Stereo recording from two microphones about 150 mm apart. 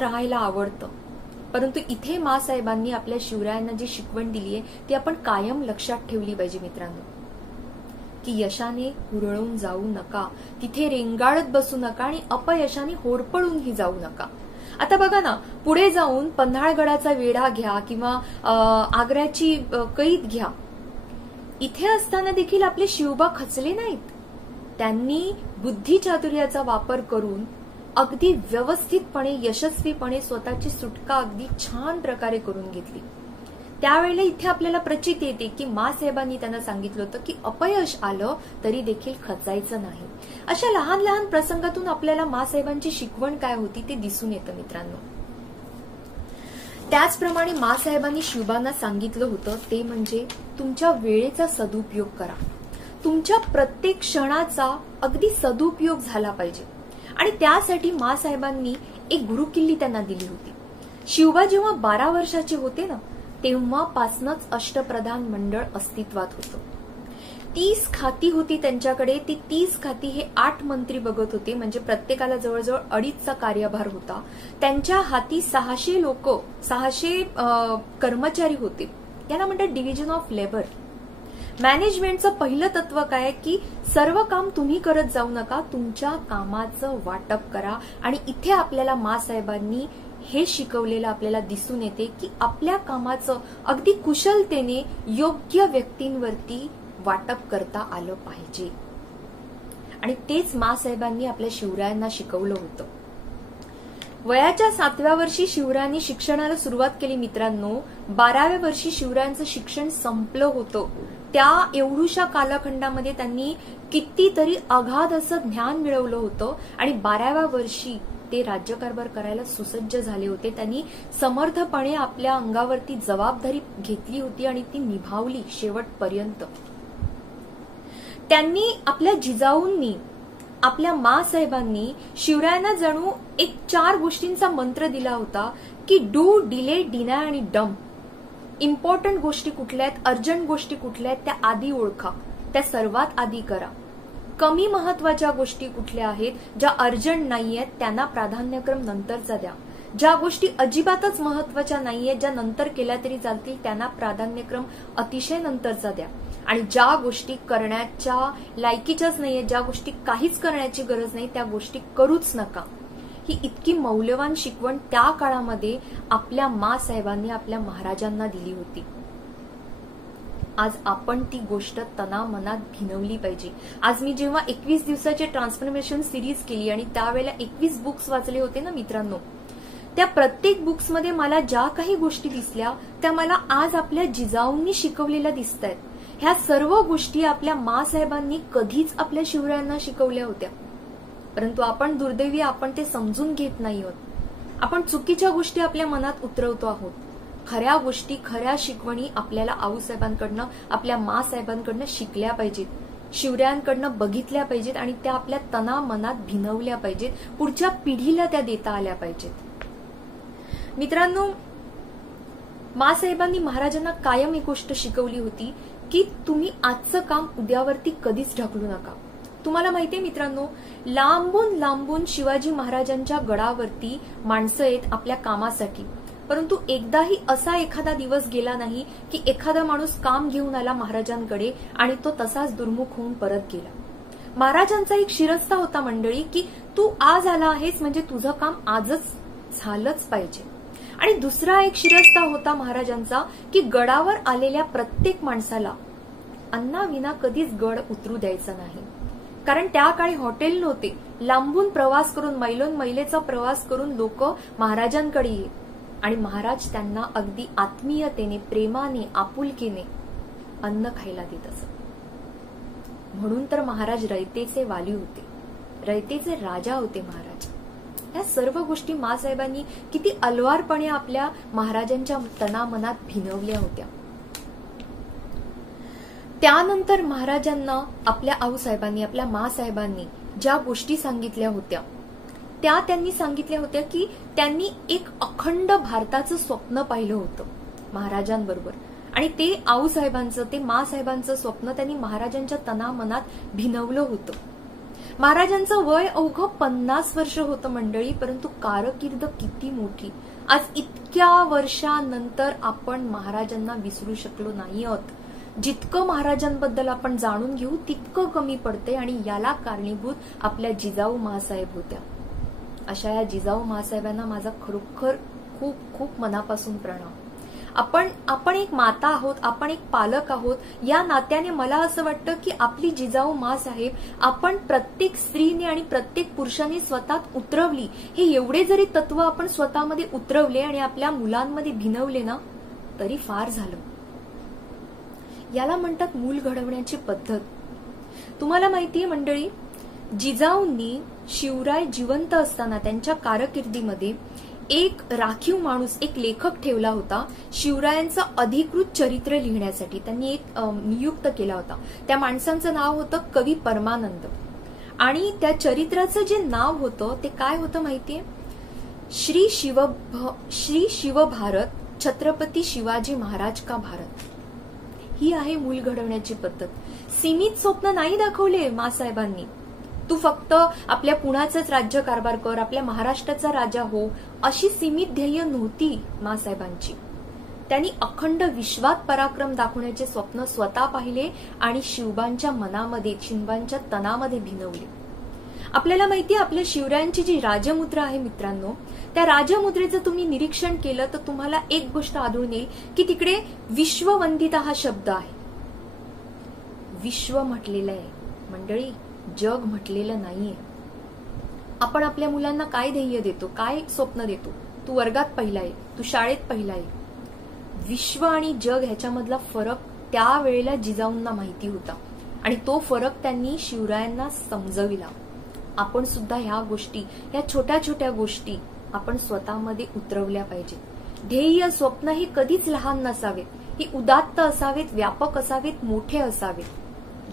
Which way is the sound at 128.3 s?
5° right (ahead or behind).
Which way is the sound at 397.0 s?
5° right (ahead or behind).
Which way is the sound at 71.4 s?
5° right (ahead or behind).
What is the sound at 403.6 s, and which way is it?
A woman's voice, 5° right (ahead or behind).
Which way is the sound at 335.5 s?
5° right (ahead or behind).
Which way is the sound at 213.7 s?
5° right (ahead or behind).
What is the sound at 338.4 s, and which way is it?
A woman's voice, 5° right (ahead or behind).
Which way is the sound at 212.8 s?
5° right (ahead or behind).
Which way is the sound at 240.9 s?
10° right (ahead or behind).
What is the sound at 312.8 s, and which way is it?
A woman's voice, 5° right (ahead or behind).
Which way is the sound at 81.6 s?
5° right (ahead or behind).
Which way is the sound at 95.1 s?
5° right (ahead or behind).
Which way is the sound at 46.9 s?
Centre (ahead or behind).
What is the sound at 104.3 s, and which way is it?
A woman's voice, 5° right (ahead or behind).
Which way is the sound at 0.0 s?
5° right (ahead or behind).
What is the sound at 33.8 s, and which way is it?
A woman's voice, 10° right (ahead or behind).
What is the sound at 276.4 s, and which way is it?
A woman's voice, centre (ahead or behind).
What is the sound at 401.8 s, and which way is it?
A woman's voice, 5° right (ahead or behind).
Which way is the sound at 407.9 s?
5° right (ahead or behind).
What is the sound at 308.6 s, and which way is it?
A woman's voice, 5° right (ahead or behind).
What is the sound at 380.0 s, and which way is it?
A woman's voice, 5° right (ahead or behind).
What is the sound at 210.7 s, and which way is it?
A woman's voice, 5° right (ahead or behind).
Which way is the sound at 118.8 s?
5° right (ahead or behind).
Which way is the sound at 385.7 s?
5° right (ahead or behind).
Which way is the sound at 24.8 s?
10° right (ahead or behind).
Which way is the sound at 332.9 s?
5° right (ahead or behind).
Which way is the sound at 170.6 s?
5° right (ahead or behind).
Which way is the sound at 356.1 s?
5° right (ahead or behind).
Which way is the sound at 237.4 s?
10° right (ahead or behind).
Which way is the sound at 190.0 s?
5° right (ahead or behind).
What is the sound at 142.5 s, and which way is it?
A woman's voice, 5° right (ahead or behind).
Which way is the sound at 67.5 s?
5° right (ahead or behind).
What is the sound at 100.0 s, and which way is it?
A woman's voice, 5° right (ahead or behind).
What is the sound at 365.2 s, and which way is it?
A woman's voice, 5° right (ahead or behind).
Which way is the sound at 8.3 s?
5° right (ahead or behind).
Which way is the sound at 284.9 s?
5° right (ahead or behind).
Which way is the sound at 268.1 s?
5° right (ahead or behind).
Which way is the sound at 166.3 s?
5° right (ahead or behind).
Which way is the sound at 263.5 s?
5° right (ahead or behind).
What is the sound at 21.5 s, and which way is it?
A woman's voice, 10° right (ahead or behind).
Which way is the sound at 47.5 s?
Centre (ahead or behind).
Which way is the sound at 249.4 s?
5° right (ahead or behind).